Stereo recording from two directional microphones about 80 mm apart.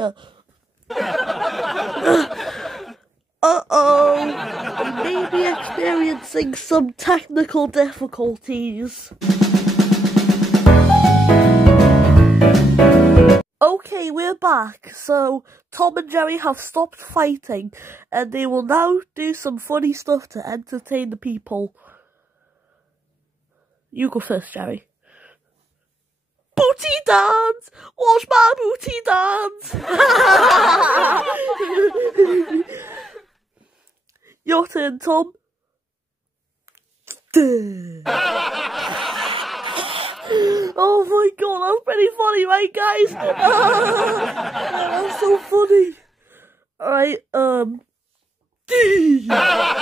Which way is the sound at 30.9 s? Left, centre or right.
Right.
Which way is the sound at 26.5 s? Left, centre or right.
Centre.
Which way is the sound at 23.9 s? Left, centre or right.
Right.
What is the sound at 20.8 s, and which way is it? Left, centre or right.
Speech, right.